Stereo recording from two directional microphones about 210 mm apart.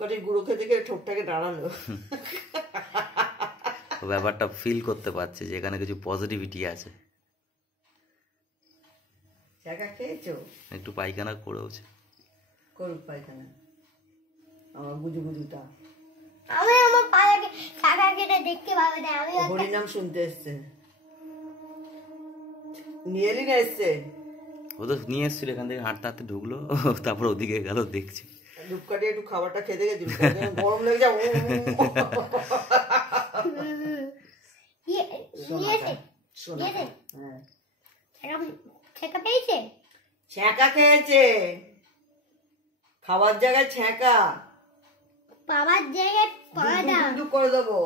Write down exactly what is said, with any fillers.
তোর এই গুঁড়ো খেতে গিয়ে ঠোঁটটাকে দাঁড়ানো ব্যাপারটা ফিল করতে পারছে যে এখানে কিছু পজিটিভিটি আছে। জায়গা খেয়েছো? একটু পায়খানা করেওছে। করুক পায়খানা আমার গুজু গুজুটা। আমি আমার পায়কে কাকা কেটে দেখতে পাবে না। আমি হরিনাম শুনতে এসেছে। নিয়েলি না এসেছে? ও তো নিয়ে এসেছিল, এখান থেকে হাঁটতে হাঁটতে ঢুকলো, তারপর ওদিকে গেল দেখছি। ধূপকাঠি একটু খাবারটা খেতে গেছিল, গরম লেগে যাও। ছ্যাঁকা খেয়েছে, খাবার জায়গায় ছ্যাঁকা, পাওয়ার জায়গায় করে দেবো।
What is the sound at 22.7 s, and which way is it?
A woman's voice, 30° right (ahead or behind).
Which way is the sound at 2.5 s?
25° right (ahead or behind).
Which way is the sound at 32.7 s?
30° right (ahead or behind).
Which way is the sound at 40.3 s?
30° right (ahead or behind).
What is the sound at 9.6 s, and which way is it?
Speech, 35° right (ahead or behind).